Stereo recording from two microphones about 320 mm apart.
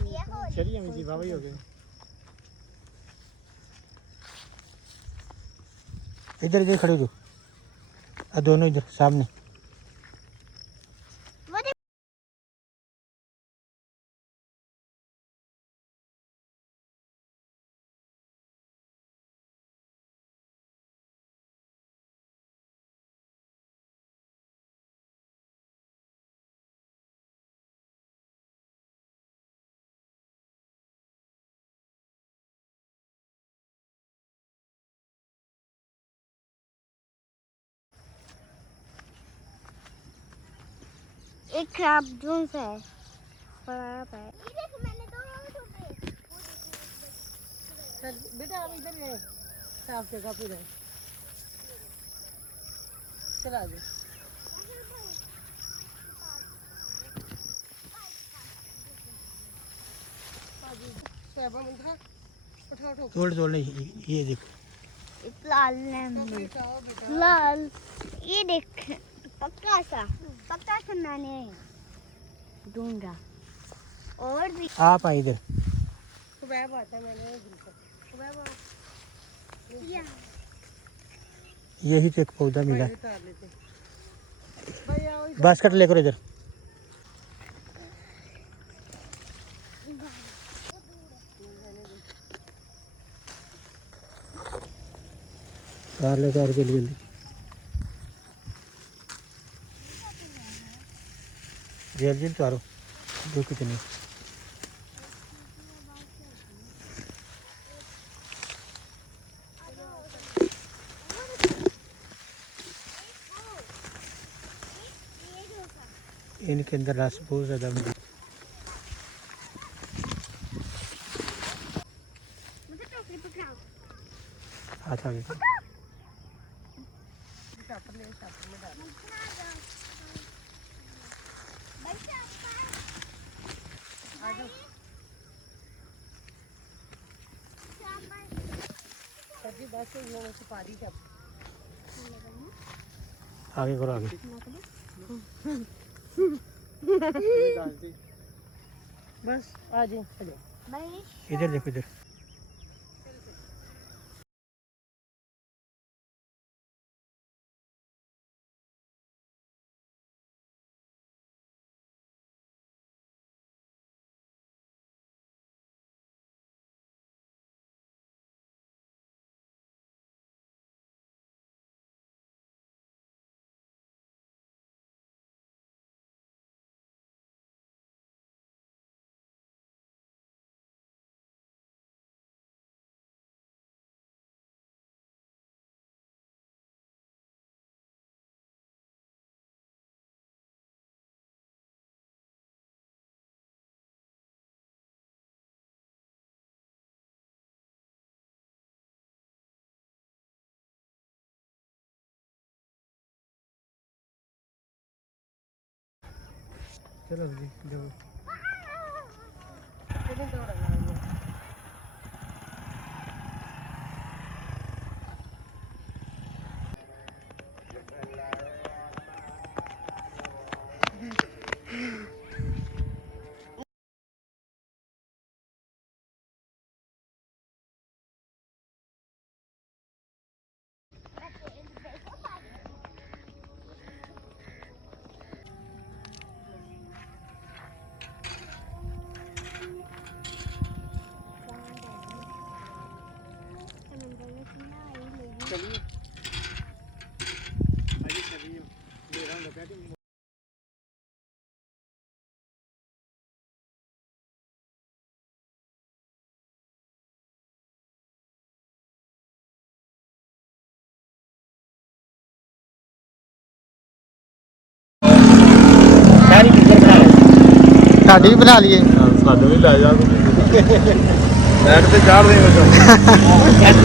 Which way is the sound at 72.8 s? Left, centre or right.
Centre.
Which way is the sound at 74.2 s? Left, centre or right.
Left.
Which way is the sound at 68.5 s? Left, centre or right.
Left.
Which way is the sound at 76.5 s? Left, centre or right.
Left.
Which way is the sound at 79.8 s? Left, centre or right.
Left.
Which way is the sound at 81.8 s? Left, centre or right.
Centre.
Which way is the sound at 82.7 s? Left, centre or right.
Left.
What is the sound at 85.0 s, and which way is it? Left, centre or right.
Speech, left.